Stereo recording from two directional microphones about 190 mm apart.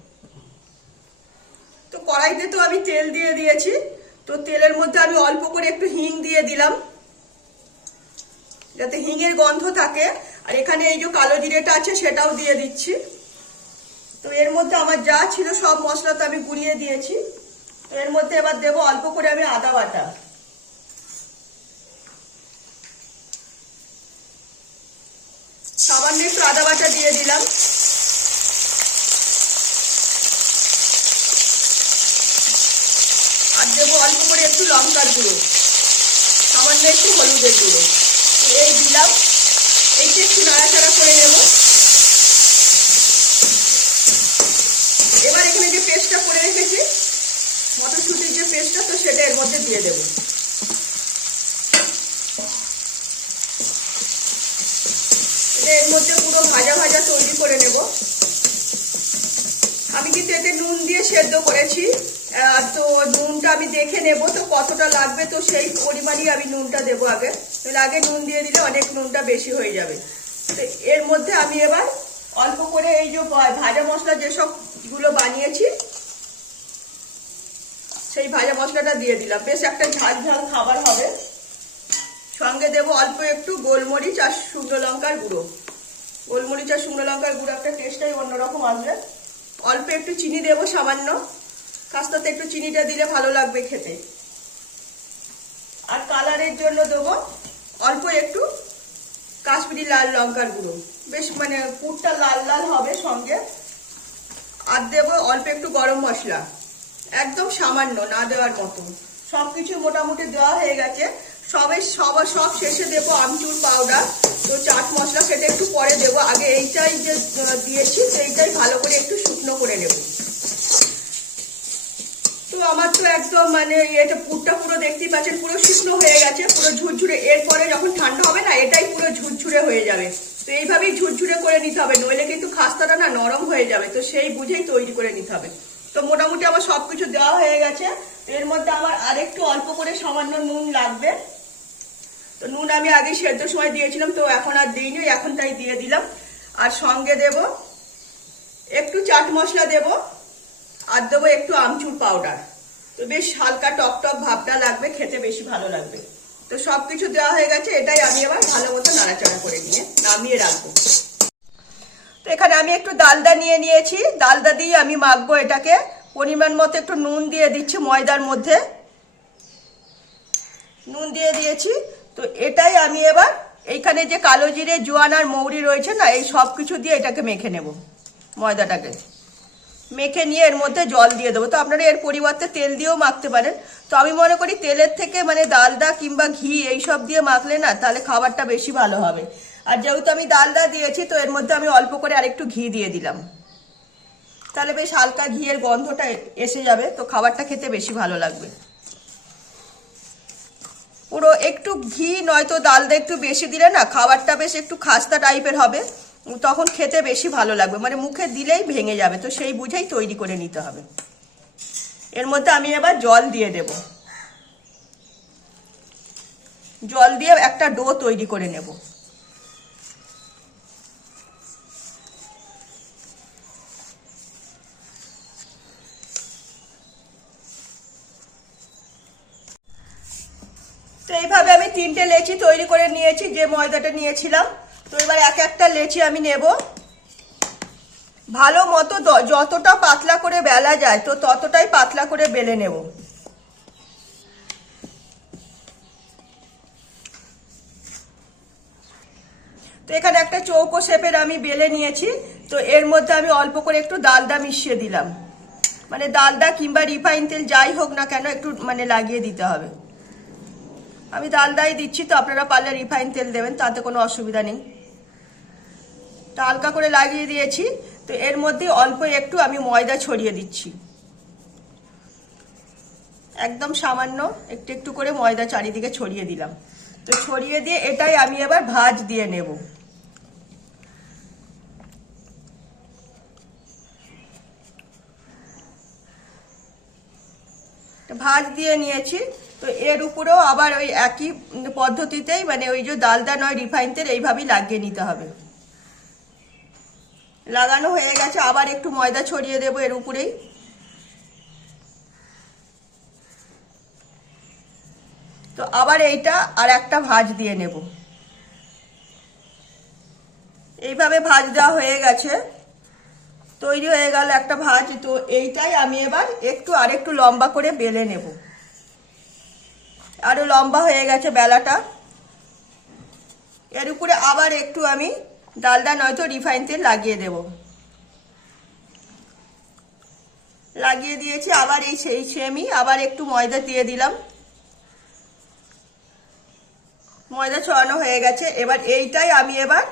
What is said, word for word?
তো কড়াইতে তো আমি তেল দিয়ে দিয়েছি, তো তেলের মধ্যে আমি অল্প করে একটু হিং দিয়ে দিলাম যাতে হিঙের গন্ধ থাকে। আর এখানে এই যে কালো জিরেটা আছে সেটাও দিয়ে দিচ্ছি। তো এর মধ্যে আমার যা ছিল সব মশলা তো আমি গুঁড়িয়ে দিয়েছি। এর মধ্যে এবার দেবো অল্প করে আমি আদা বাটা, সামান্য একটু আদা বাটা দিয়ে দিলাম। আর দেবো অল্প করে একটু লঙ্কার গুঁড়ো, সামান্য একটু হলুদের গুঁড়ো, এই দিলাম। এইটা একটু নাড়াচাড়া করে নেব। এবার এখানে যে পেস্টটা করে রেখেছি মটরশুঁটির যে পেস্টটা, তো সেটা এর মধ্যে দিয়ে দেব। এটা এর মধ্যে পুরো ভাজা ভাজা তৈরি করে নেব। আমি কিন্তু এতে নুন দিয়ে সেদ্ধ করেছি, তো নুনটা আমি দেখে নেব তো কতটা লাগবে, তো সেই পরিমাণই আমি নুনটা দেবো আগে। তাহলে আগে নুন দিয়ে দিলে অনেক নুনটা বেশি হয়ে যাবে। তো এর মধ্যে আমি এবার অল্প করে এই যে ভাজা মশলা যেসবগুলো বানিয়েছি সেই ভাজা মশলাটা দিয়ে দিলাম। বেশ একটা ঝাল ঝাল খাবার হবে। সঙ্গে দেব অল্প একটু গোলমরিচ আর শুকনো লঙ্কার গুঁড়ো। গোলমরিচ আর শুকনো লঙ্কার গুঁড়ো একটা টেস্টটাই অন্যরকম আসবে। অল্প একটু চিনি দেবো সামান্য, কাস্তাতে একটু চিনিটা দিলে ভালো লাগবে খেতে। আর কালারের জন্য দেবো অল্প একটু কাশ্মীরি লাল লঙ্কার গুঁড়ো, বেশ মানে পুরটা লাল লাল হবে সঙ্গে। আর দেবো অল্প একটু গরম মশলা, একদম সামান্য, না দেওয়ার মতো। সবকিছু মোটামুটি দেওয়া হয়ে গেছে। সবে সব সব শেষে দেবো আমচুর পাউডার, তো চাট মশলা সেটা একটু পরে দেবো। আগে এইটাই যে দিয়েছি সেইটাই ভালো করে একটু শুকনো করে নেব। তো আমার তো একদম মানে এটা পুরটা পুরো দেখতেই পাচ্ছেন পুরো শুকনো হয়ে গেছে, পুরো ঝুরঝুরে। এরপরে যখন ঠান্ডা হবে না এটাই পুরো ঝুরঝুরে হয়ে যাবে। তো এইভাবেই ঝুরঝুরে করে নিতে হবে, নইলে কিন্তু খাস্তাটা না নরম হয়ে যাবে। তো সেই বুঝেই তৈরি করে নিতে হবে। তো মোটামুটি আমার সবকিছু দেওয়া হয়ে গেছে। এর মধ্যে আমার আরেকটু অল্প করে সামান্য নুন লাগবে। তো নুন আমি আগে সেদ্ধ সময় দিয়েছিলাম, তো এখন আর দিইনি, এখন তাই দিয়ে দিলাম। আর সঙ্গে দেব একটু চাট মশলা দেব, আর দেবো একটু আমচুর পাউডার। তো বেশ হালকা টক টক ভাবটা লাগবে, খেতে বেশি ভালো লাগবে। তো সবকিছু দেওয়া হয়ে গেছে। এটাই আমি এবার ভালো মতো নাড়াচাড়া করে নিয়ে নামিয়ে রাখবো। তো এখানে আমি একটু ডালদা নিয়ে নিয়েছি, ডালদা দিয়ে আমি মাখবো এটাকে। পরিমাণ মতো একটু নুন দিয়ে দিচ্ছি ময়দার মধ্যে, নুন দিয়ে দিয়েছি। তো এটাই আমি এবার এইখানে যে কালো জিরে, জোয়ান আর মৌরি রয়েছে না, এই সব কিছু দিয়ে এটাকে মেখে নেব ময়দাটাকে। মেখে নিয়ে এর মধ্যে জল দিয়ে দেবো। তো আপনারা এর পরিবর্তে তেল দিয়েও মাখতে পারেন। তো আমি মনে করি তেলের থেকে মানে ডালডা কিংবা ঘি এইসব দিয়ে মাখলে না তাহলে খাবারটা বেশি ভালো হবে। আর যেহেতু আমি ডালডা দিয়েছি তো এর মধ্যে আমি অল্প করে আরেকটু ঘি দিয়ে দিলাম, তাহলে বেশ হালকা ঘিয়ের গন্ধটা এসে যাবে, তো খাবারটা খেতে বেশি ভালো লাগবে। পুরো একটু ঘি নয়তো ডালডা একটু বেশি দিলে না খাবারটা বেশ একটু খাস্তা টাইপের হবে, তখন খেতে বেশি ভালো লাগবে, মানে মুখে দিলেই ভেঙে যাবে। তো সেই বুঝেই তৈরি করে নিতে হবে। এর মধ্যে আমি এবার জল দিয়ে দেব, জল দিয়ে একটা ডো তৈরি করে নেব। তো এইভাবে আমি তিনটে লেচি তৈরি করে নিয়েছি যে ময়দাটা নিয়েছিলাম। তো এবার এক একটা লেচি আমি নেব। ভালো মতো যতটা পাতলা করে বেলা যায় তো ততটাই পাতলা করে বেলে নেব। তো এখানে একটা চৌকো শেপের আমি বেলে নিয়েছি। তো এর মধ্যে আমি অল্প করে একটু ডালডা মিশিয়ে দিলাম, মানে ডালডা কিংবা রিফাইন তেল যাই হোক না কেন একটু মানে লাগিয়ে দিতে হবে। আমি ডালডাই দিচ্ছি, তো আপনারা পারলে রিফাইন তেল দেবেন, তাতে কোনো অসুবিধা নেই। তো হালকা করে লাগিয়ে দিয়েছি। তো এর মধ্যে অল্প একটু আমি ময়দা ছড়িয়ে দিচ্ছি, একদম সামান্য একটু একটু করে ময়দা চারিদিকে ছড়িয়ে দিলাম। তো ছড়িয়ে দিয়ে এটাই আমি এবার ভাঁজ দিয়ে নেব। ভাঁজ দিয়ে নিয়েছি। তো এর উপরেও আবার ওই একই পদ্ধতিতেই মানে ওই যে ডালডা নয় রিফাইন তেল এইভাবেই লাগিয়ে নিতে হবে। লাগানো হয়ে গেছে, আবার একটু ময়দা ছড়িয়ে দেবো এর উপরেই। তো আবার এইটা আর একটা ভাঁজ দিয়ে নেব। এইভাবে ভাঁজ দেওয়া হয়ে গেছে, তৈরি হয়ে গেল একটা ভাঁজ। তো এইটাই আমি এবার একটু আর একটু লম্বা করে বেলে নেব। আরো লম্বা হয়ে গেছে বেলাটা। এর উপরে আবার একটু আমি ডালডা নয়তো রিফাইন তেল লাগিয়ে দেব। লাগিয়ে দিয়েছি, আবার এই সেই সেমই আবার একটু ময়দা দিয়ে দিলাম। ময়দা ছড়ানো হয়ে গেছে। এবার এইটাই আমি এবার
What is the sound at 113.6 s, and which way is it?
Chopping, 50° right (ahead or behind).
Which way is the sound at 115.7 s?
50° right (ahead or behind).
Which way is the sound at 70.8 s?
55° right (ahead or behind).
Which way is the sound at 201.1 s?
5° right (ahead or behind).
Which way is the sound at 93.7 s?
75° right (ahead or behind).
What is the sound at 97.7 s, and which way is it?
Speech, 65° right (ahead or behind).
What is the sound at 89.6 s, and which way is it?
Speech, 55° right (ahead or behind).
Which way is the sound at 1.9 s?
60° right (ahead or behind).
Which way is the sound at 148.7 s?
50° right (ahead or behind).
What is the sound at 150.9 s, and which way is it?
A woman's voice, 55° right (ahead or behind).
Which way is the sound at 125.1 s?
50° right (ahead or behind).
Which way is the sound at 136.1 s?
65° right (ahead or behind).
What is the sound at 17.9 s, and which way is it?
A man's voice, 70° right (ahead or behind).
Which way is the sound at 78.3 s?
50° right (ahead or behind).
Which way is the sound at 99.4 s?
50° right (ahead or behind).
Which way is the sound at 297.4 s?
10° right (ahead or behind).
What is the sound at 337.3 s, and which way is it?
A woman's voice, 10° right (ahead or behind).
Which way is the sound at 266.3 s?
5° right (ahead or behind).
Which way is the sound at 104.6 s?
65° right (ahead or behind).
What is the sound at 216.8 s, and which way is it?
Speech, 5° right (ahead or behind).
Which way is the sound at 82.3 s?
60° right (ahead or behind).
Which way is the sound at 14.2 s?
70° right (ahead or behind).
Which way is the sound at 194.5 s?
15° right (ahead or behind).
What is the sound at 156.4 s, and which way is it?
A woman's voice, 60° right (ahead or behind).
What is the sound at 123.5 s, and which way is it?
Speech, 55° right (ahead or behind).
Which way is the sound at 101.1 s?
60° right (ahead or behind).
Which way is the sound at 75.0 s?
50° right (ahead or behind).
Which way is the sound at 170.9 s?
25° right (ahead or behind).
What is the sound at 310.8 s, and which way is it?
A woman's voice, 5° right (ahead or behind).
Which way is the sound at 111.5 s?
65° right (ahead or behind).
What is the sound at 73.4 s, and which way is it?
Speech, 70° right (ahead or behind).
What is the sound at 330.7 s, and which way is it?
A woman's voice, 10° right (ahead or behind).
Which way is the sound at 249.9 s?
10° right (ahead or behind).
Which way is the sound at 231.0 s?
10° right (ahead or behind).